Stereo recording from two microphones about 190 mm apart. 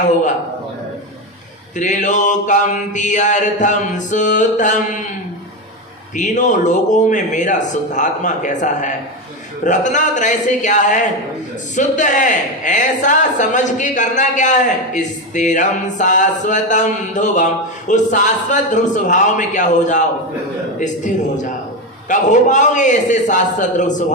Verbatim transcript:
होगा त्रिलोकम तीर्थम सुतम, तीनों लोकों में मेरा शुद्धात्मा कैसा है? रत्नात्रय से क्या है? शुद्ध है। ऐसा समझ के करना क्या है? स्थिरम शाश्वतम ध्रुवम, उस शाश्वत ध्रुव स्वभाव में क्या हो जाओ? स्थिर हो जाओ। कब हो पाओगे ऐसे शाश्वत ध्रुव स्वभाव?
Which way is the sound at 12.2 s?
40° left (ahead or behind).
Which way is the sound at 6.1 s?
40° left (ahead or behind).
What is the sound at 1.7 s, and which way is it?
Mantra, 40° left (ahead or behind).